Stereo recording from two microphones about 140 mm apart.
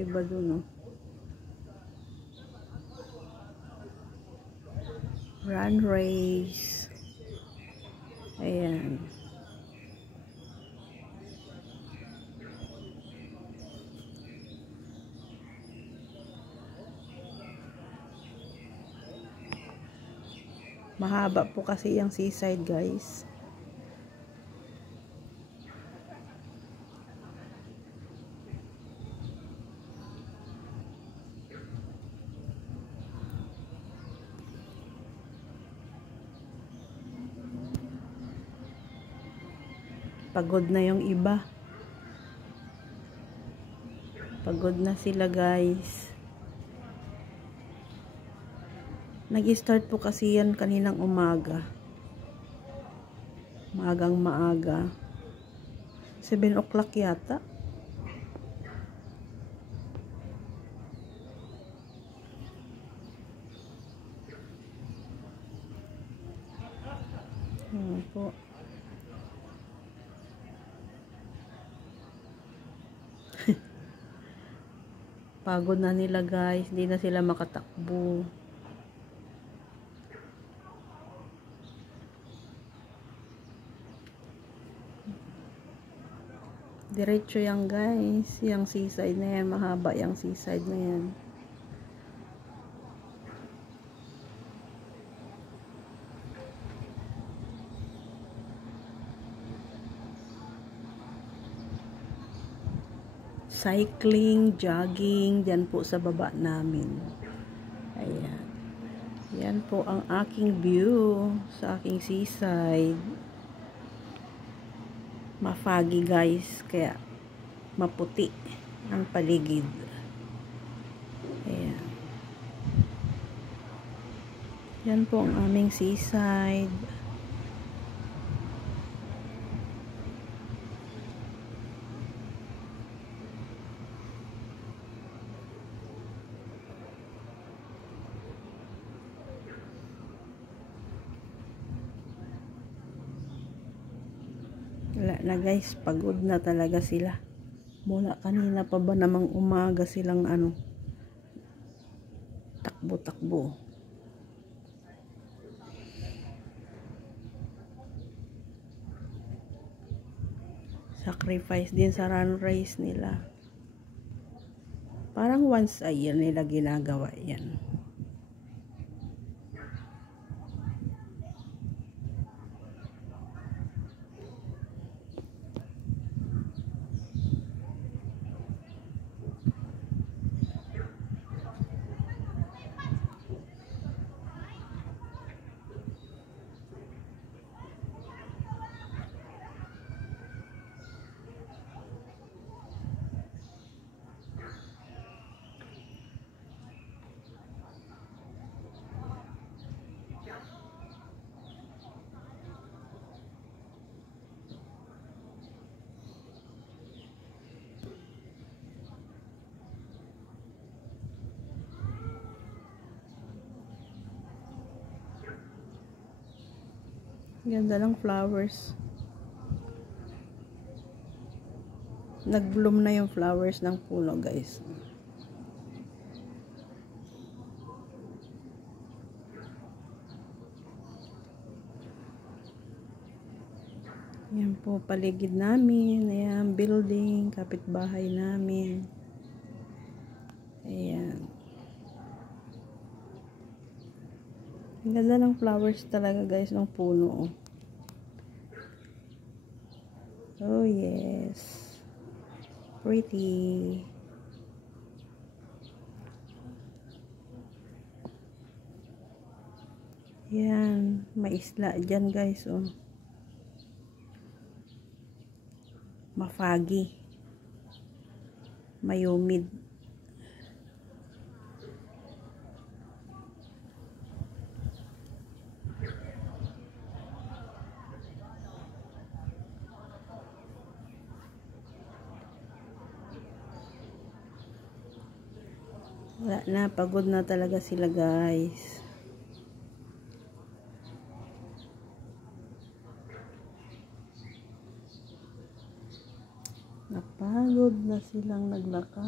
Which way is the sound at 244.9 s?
20° left (ahead or behind).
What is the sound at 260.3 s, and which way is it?
A woman's voice, 20° left (ahead or behind).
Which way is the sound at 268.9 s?
20° left (ahead or behind).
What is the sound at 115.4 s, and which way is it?
Speech, 10° left (ahead or behind).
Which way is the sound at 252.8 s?
30° left (ahead or behind).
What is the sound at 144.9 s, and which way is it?
Speech, 15° left (ahead or behind).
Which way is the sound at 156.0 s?
5° left (ahead or behind).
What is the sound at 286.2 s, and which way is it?
Speech, 20° left (ahead or behind).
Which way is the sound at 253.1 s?
25° left (ahead or behind).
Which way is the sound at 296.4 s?
15° left (ahead or behind).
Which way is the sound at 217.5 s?
15° left (ahead or behind).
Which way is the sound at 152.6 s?
10° left (ahead or behind).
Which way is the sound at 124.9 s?
5° left (ahead or behind).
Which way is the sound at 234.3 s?
15° left (ahead or behind).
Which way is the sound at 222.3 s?
20° left (ahead or behind).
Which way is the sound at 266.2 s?
20° left (ahead or behind).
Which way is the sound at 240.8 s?
5° left (ahead or behind).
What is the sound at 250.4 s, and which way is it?
Speech, 25° left (ahead or behind).